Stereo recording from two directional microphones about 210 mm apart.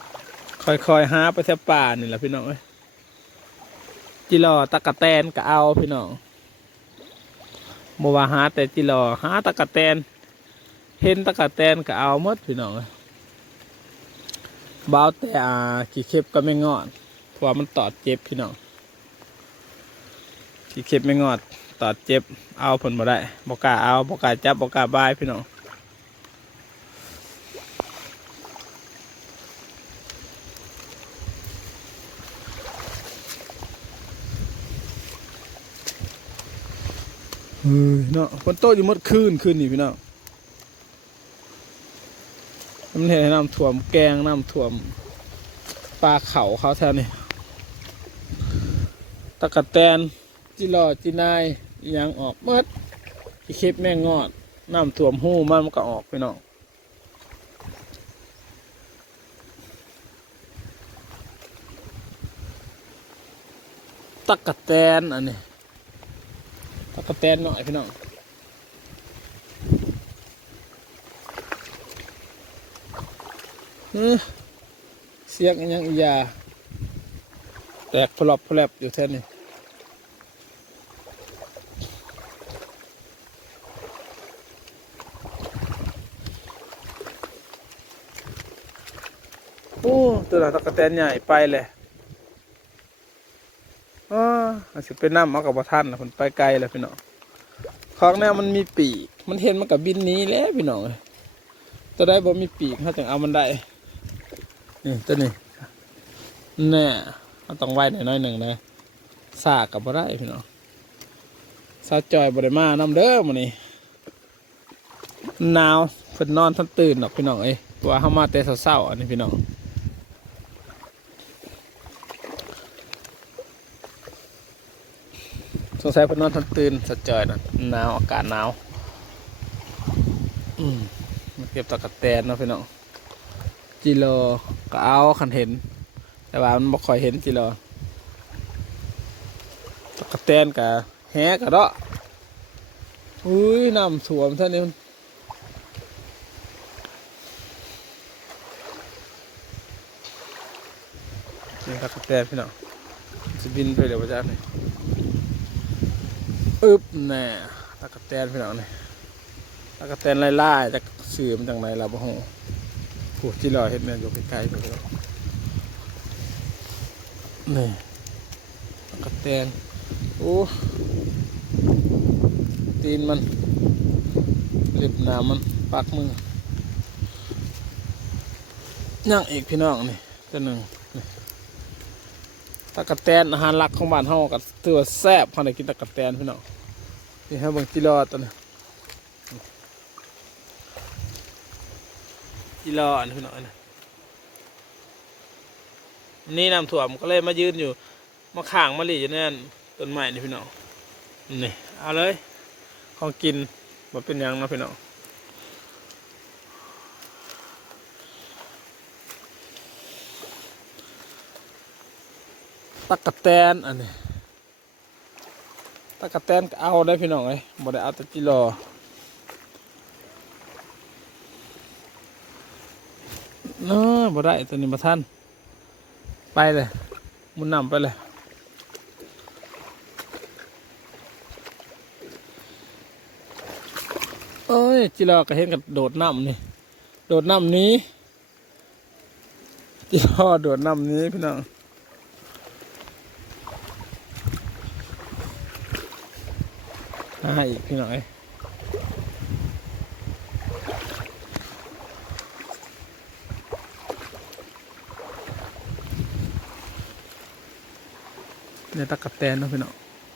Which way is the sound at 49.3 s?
25° right (ahead or behind).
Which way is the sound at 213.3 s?
25° right (ahead or behind).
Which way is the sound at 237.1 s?
35° right (ahead or behind).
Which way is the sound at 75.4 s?
35° right (ahead or behind).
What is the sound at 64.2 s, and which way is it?
Speech, 25° right (ahead or behind).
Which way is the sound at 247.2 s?
40° right (ahead or behind).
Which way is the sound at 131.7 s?
10° right (ahead or behind).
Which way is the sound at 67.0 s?
35° right (ahead or behind).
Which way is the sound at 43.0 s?
35° right (ahead or behind).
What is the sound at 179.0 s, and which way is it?
Speech, 20° right (ahead or behind).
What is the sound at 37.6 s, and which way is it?
Speech, 50° right (ahead or behind).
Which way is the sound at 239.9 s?
25° right (ahead or behind).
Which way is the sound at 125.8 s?
15° left (ahead or behind).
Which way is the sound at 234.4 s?
55° right (ahead or behind).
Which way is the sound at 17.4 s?
35° right (ahead or behind).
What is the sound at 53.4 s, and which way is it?
Speech, 90° right.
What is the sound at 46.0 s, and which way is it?
Speech, 40° right (ahead or behind).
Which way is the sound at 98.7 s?
20° right (ahead or behind).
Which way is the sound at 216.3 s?
30° right (ahead or behind).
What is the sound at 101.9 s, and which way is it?
Speech, 30° right (ahead or behind).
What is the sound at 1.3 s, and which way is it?
Speech, 10° left (ahead or behind).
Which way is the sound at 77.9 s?
30° right (ahead or behind).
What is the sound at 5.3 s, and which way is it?
Speech, 20° right (ahead or behind).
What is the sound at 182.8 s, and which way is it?
Speech, 20° right (ahead or behind).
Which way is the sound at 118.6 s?
40° right (ahead or behind).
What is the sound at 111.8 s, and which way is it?
Speech, 40° right (ahead or behind).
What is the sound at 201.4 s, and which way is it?
Speech, 5° right (ahead or behind).